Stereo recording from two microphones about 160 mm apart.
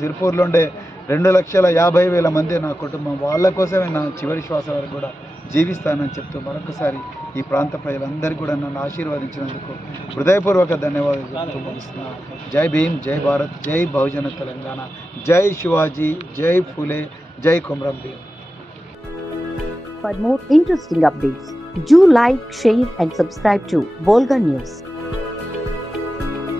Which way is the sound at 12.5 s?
10° left (ahead or behind).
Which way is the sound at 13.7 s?
15° left (ahead or behind).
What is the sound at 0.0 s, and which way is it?
A man's voice, 20° left (ahead or behind).